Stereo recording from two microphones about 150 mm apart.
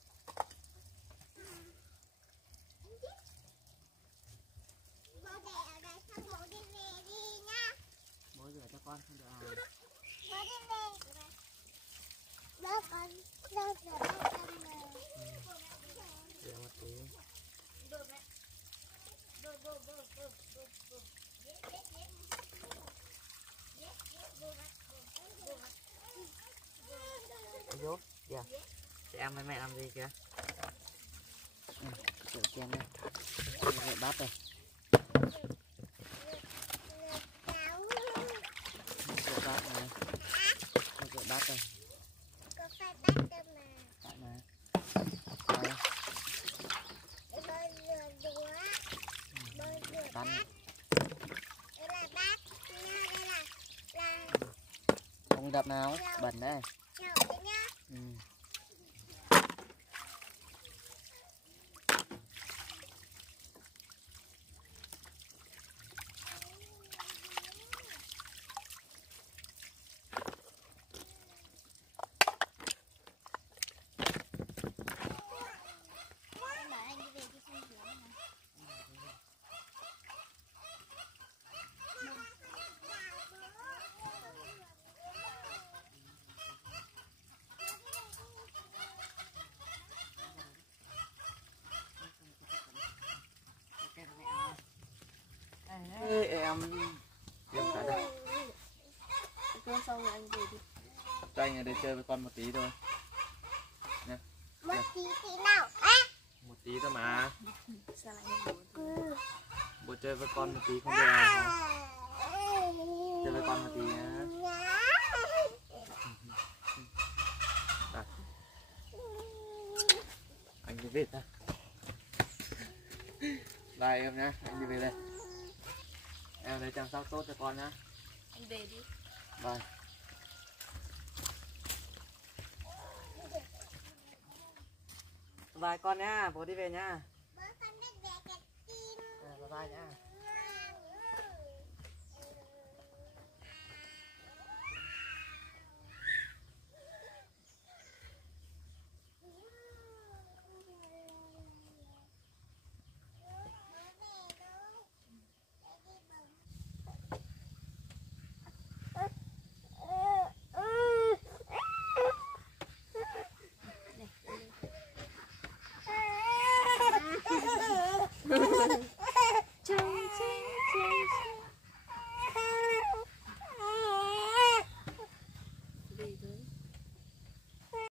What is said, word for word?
Bố rửa cho con không được à? Bố đi về. Bố con rửa cho con rồi. Rửa một tí. Được đấy. Được, được, được, được, được, được. Yes, yes, yes. Yes, yes, được đấy. Được đấy. Vô, kìa. Chị em với mẹ làm gì kìa? Ừ, rửa chén đây. Rửa bát đây. Bát này, một rửa bát này. Có phải bát đâu mà. Bát này. Đây. Bố rửa đũa. Bố rửa bát. Đây là bát nha, đây là là. Không đập nào, chậu. Bẩn đấy. Chậu đấy nhá. Ừ. Ê, em em cả đây. Con xong rồi anh về đi. Cho anh ở đây chơi với con một tí thôi. Nè. Một tí tí nào? À? Một tí thôi mà. Sao lại như bố? Bố chơi với con một tí không được à? Chơi với con một tí nhá. Đây. Anh đi về ta. Đây em nhá, anh đi về đây. Em đây chăm sóc tốt cho con nhá. Anh về đi. Vâng. Bye con nhá, bố đi về nhá. Bố con đi về cái tim. À, bye bye nhá.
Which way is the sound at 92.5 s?
60° right (ahead or behind).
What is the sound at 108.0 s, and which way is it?
A child's voice, 10° left (ahead or behind).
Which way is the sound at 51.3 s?
Centre (ahead or behind).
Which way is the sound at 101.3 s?
5° right (ahead or behind).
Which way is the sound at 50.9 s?
15° left (ahead or behind).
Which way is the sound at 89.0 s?
60° right (ahead or behind).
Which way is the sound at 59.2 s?
5° left (ahead or behind).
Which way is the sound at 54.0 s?
75° left (ahead or behind).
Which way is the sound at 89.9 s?
60° right (ahead or behind).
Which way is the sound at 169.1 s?
5° left (ahead or behind).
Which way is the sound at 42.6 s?
70° left (ahead or behind).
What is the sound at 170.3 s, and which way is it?
Music, 5° left (ahead or behind).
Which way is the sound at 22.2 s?
5° right (ahead or behind).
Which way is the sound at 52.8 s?
80° left.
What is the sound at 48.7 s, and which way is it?
Trickle, centre (ahead or behind).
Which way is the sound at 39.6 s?
20° left (ahead or behind).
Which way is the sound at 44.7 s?
10° left (ahead or behind).